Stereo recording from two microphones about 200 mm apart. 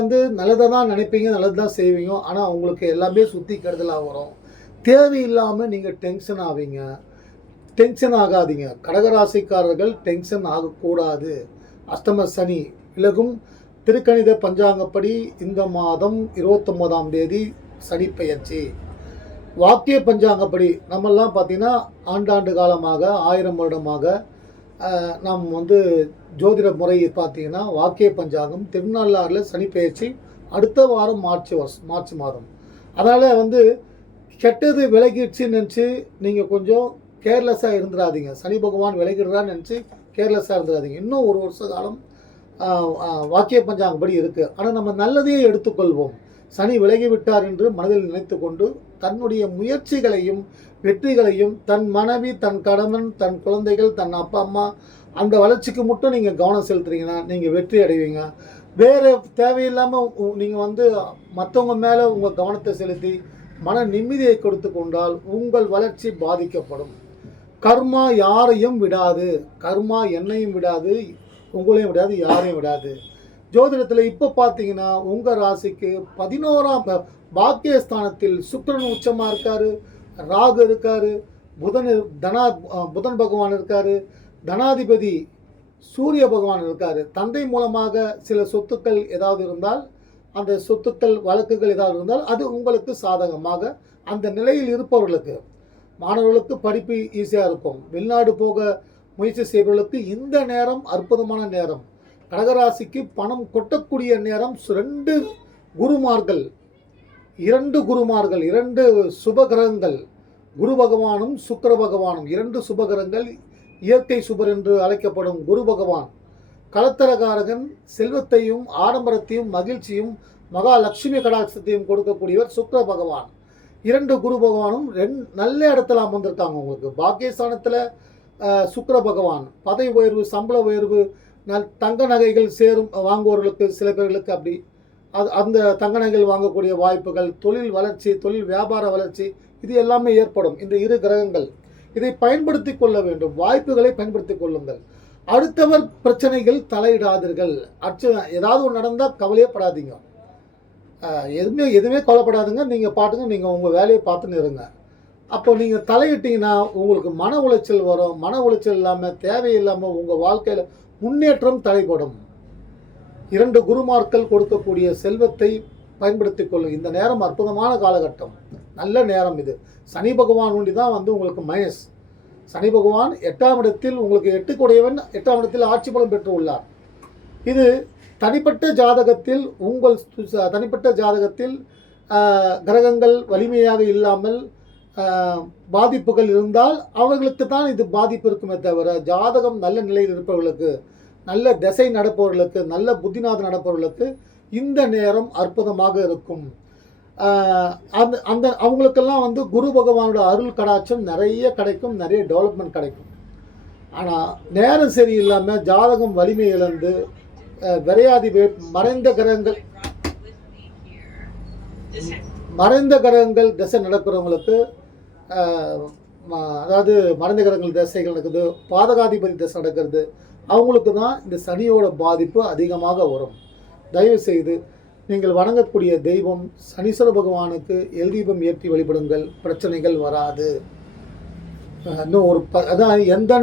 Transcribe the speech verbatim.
வந்து நல்லதாக தான் நினைப்பீங்க, நல்லது தான் செய்வீங்க. ஆனால் உங்களுக்கு எல்லாமே சுற்றி கெடுதலாக வரும். தேவையில்லாமல் நீங்கள் டென்ஷன் ஆவீங்க. டென்ஷன் ஆகாதீங்க. கடகராசிக்காரர்கள் டென்ஷன் ஆகக்கூடாது. அஷ்டம சனி விலகும். திருக்கணித பஞ்சாங்கப்படி இந்த மாதம் இருபத்தொம்போதாம் தேதி சனி பெயர்ச்சி. வாக்கிய பஞ்சாங்கப்படி நம்மெல்லாம் பார்த்திங்கன்னா ஆண்டாண்டு காலமாக ஆயிரம் வருடமாக நாம் வந்து ஜோதிட முறை பார்த்திங்கன்னா வாக்கிய பஞ்சாங்கம் திருநள்ளாறில் சனி பெயர்ச்சி அடுத்த வாரம் மார்ச் வருஷம் மார்ச் மாதம். அதனால் வந்து கெட்டது விலகிடுச்சுன்னு நினச்சி நீங்கள் கொஞ்சம் கேர்லெஸ்ஸாக இருந்துடாதீங்க. சனி பகவான் விலகிடுறான்னு நினச்சி கேர்லெஸ்ஸாக இருந்துடாதீங்க. இன்னும் ஒரு வருஷ காலம் வாக்கிய பஞ்சாங்கப்படி இருக்குது. ஆனால் நம்ம நல்லதையே எடுத்துக்கொள்வோம். சனி விலகிவிட்டார் என்று மனதில் நினைத்து கொண்டு தன்னுடைய முயற்சிகளையும் வெற்றிகளையும் தன் மனைவி, தன் கணவன், தன் குழந்தைகள், தன் அப்பா அம்மா அந்த வளர்ச்சிக்கு மட்டும் நீங்கள் கவனம் செலுத்துறீங்கன்னா நீங்கள் வெற்றி அடைவீங்க. வேறு தேவையில்லாமல் நீங்கள் வந்து மற்றவங்க மேலே உங்கள் கவனத்தை செலுத்தி மன நிம்மதியை கொடுத்து கொண்டால் உங்கள் வளர்ச்சி பாதிக்கப்படும். கர்மா யாரையும் விடாது. கர்மா என்னையும் விடாது, உங்களையும் விடாது, யாரையும் விடாது. ஜோதிடத்தில் இப்போ பார்த்தீங்கன்னா உங்கள் ராசிக்கு பதினோராம் பாக்கியஸ்தானத்தில் சுக்கிரன் உச்சமாக இருக்கார், ராகு இருக்கார், புதன் தனா புதன் பகவான் இருக்கார், தனாதிபதி சூரிய பகவான் இருக்கார். தந்தை மூலமாக சில சொத்துக்கள் ஏதாவது இருந்தால், அந்த சொத்துக்கள் வழக்குகள் ஏதாவது இருந்தால் அது உங்களுக்கு சாதகமாக அந்த நிலையில் இருப்பவர்களுக்கு, மாணவர்களுக்கு படிப்பு ஈஸியாக இருக்கும். வெளிநாடு போக முயற்சி செய்பவர்களுக்கு இந்த நேரம் அற்புதமான நேரம். கடகராசிக்கு பணம் கொட்டக்கூடிய நேரம். ரெண்டு குருமார்கள் இரண்டு குருமார்கள் இரண்டு சுபகிரகங்கள், குரு பகவானும் சுக்கிர பகவானும் இரண்டு சுபகிரகங்கள். இயற்கை சுபர் என்று அழைக்கப்படும் குரு பகவான் கலத்தரகாரகன், செல்வத்தையும் ஆடம்பரத்தையும் மகிழ்ச்சியும் மகாலட்சுமி கடாட்சத்தையும் கொடுக்கக்கூடியவர் சுக்கிர பகவான். இரண்டு குரு பகவானும் ரெண்டு நல்ல இடத்துல அமர்ந்திருக்காங்க. உங்களுக்கு பாக்கியஸ்தானத்தில் சுக்கிர பகவான் பதவி உயர்வு, சம்பள உயர்வு, நல் தங்க நகைகள் சேரும் வாங்குவோர்களுக்கு சில பேர்களுக்கு அப்படி அது அந்த தங்க நகைகள் வாங்கக்கூடிய வாய்ப்புகள், தொழில் வளர்ச்சி, தொழில் வியாபார வளர்ச்சி, இது எல்லாமே ஏற்படும். இந்த இரு கிரகங்கள் இதை பயன்படுத்தி கொள்ள வேண்டும். வாய்ப்புகளை பயன்படுத்தி கொள்ளுங்கள். அடுத்தவர் பிரச்சனைகள் தலையிடாதீர்கள். அச்ச ஏதாவது ஒன்று நடந்தால் கவலையப்படாதீங்க. எதுவுமே எதுவுமே கவலைப்படாதுங்க. நீங்கள் பாட்டுங்க, நீங்கள் உங்கள் வேலையை பார்த்துன்னு இருங்க. அப்போ நீங்கள் தலையிட்டீங்கன்னா உங்களுக்கு மன உளைச்சல் வரும். மன உளைச்சல் இல்லாமல் தேவையில்லாமல் உங்கள் வாழ்க்கையில் முன்னேற்றம் தடைப்படும். இரண்டு குருமார்கள் கொடுக்கக்கூடிய செல்வத்தை பயன்படுத்தி கொள்ளும். இந்த நேரம் அற்புதமான காலகட்டம், நல்ல நேரம் இது. சனி பகவான் ஒண்டி தான் வந்து உங்களுக்கு மைனஸ். சனி பகவான் எட்டாம் இடத்தில் உங்களுக்கு எட்டுக்குடையவன் எட்டாம் இடத்தில் ஆட்சி பலம் பெற்று உள்ளார். இது தனிப்பட்ட ஜாதகத்தில் உங்கள் தனிப்பட்ட ஜாதகத்தில் கிரகங்கள் வலிமையாக இல்லாமல் பாதிப்புகள் இருந்தால் அவர்களுக்கு தான் இது பாதிப்பு இருக்குமே தவிர, ஜாதகம் நல்ல நிலையில் இருப்பவர்களுக்கு, நல்ல திசை நடப்பவர்களுக்கு, நல்ல புத்திநாதம் நடப்பவர்களுக்கு இந்த நேரம் அற்புதமாக இருக்கும். அந்த அந்த அவங்களுக்கெல்லாம் வந்து குரு பகவானோட அருள் கடாட்சம் நிறைய கிடைக்கும், நிறைய டெவலப்மெண்ட் கிடைக்கும். ஆனால் நேரம் சரியில்லாமல் ஜாதகம் வலிமை இழந்து விரையாதி மறைந்த கிரகங்கள் மறைந்த கிரகங்கள் திசை நடக்கிறவங்களுக்கு, அதாவது மறைந்த கிரகங்கள் திசைகள் நடக்குது, பாதகாதிபதி திசை நடக்கிறது, அவங்களுக்கு தான் இந்த சனியோட பாதிப்பு அதிகமாக வரும். தயவு செய்து நீங்கள் வணங்கக்கூடிய தெய்வம் சனீஸ்வர பகவானுக்கு எல் தீபம் ஏற்றி வழிபடுங்கள். பிரச்சனைகள் வராது. இன்னும் ஒரு ப அதான் எந்த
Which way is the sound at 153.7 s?
45° left (ahead or behind).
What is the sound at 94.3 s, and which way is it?
Speech, 45° left (ahead or behind).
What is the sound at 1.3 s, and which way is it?
Speech, 45° left (ahead or behind).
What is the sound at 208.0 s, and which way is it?
A man's voice, 45° left (ahead or behind).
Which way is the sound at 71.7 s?
50° left (ahead or behind).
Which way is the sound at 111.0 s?
50° left (ahead or behind).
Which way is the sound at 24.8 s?
50° left (ahead or behind).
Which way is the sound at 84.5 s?
45° left (ahead or behind).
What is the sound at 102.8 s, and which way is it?
Speech, 45° left (ahead or behind).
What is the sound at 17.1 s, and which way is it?
Speech, 45° left (ahead or behind).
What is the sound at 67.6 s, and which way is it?
Speech, 45° left (ahead or behind).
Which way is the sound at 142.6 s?
45° left (ahead or behind).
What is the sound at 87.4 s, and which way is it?
Speech, 45° left (ahead or behind).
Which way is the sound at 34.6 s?
45° left (ahead or behind).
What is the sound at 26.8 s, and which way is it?
Speech, 45° left (ahead or behind).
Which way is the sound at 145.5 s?
50° left (ahead or behind).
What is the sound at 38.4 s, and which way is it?
Speech, 45° left (ahead or behind).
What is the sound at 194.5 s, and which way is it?
Speech, 10° left (ahead or behind).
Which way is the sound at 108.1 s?
50° left (ahead or behind).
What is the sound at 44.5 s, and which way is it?
Speech, 45° left (ahead or behind).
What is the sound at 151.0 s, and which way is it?
Speech, 50° left (ahead or behind).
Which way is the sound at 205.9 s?
45° left (ahead or behind).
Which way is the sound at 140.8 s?
50° left (ahead or behind).